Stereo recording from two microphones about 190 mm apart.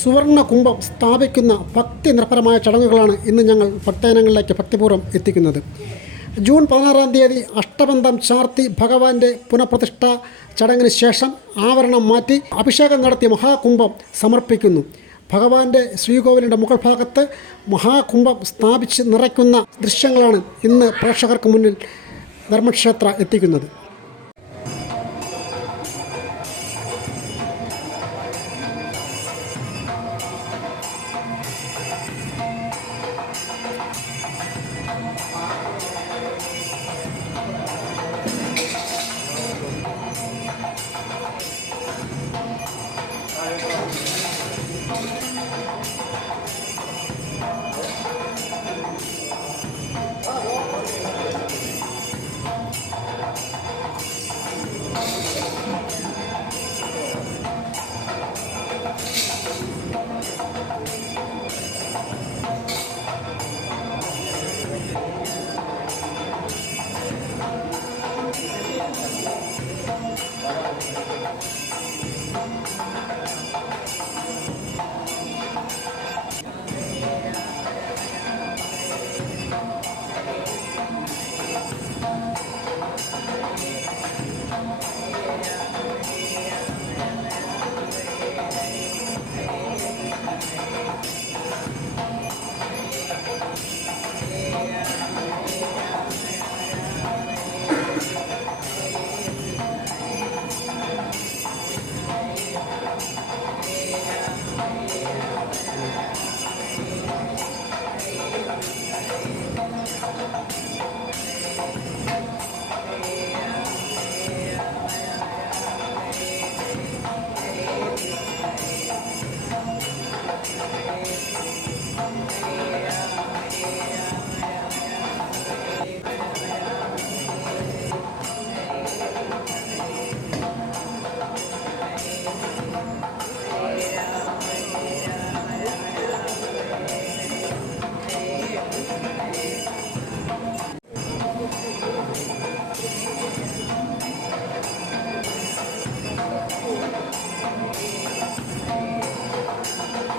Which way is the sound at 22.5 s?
50° left (ahead or behind).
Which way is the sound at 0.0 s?
55° left (ahead or behind).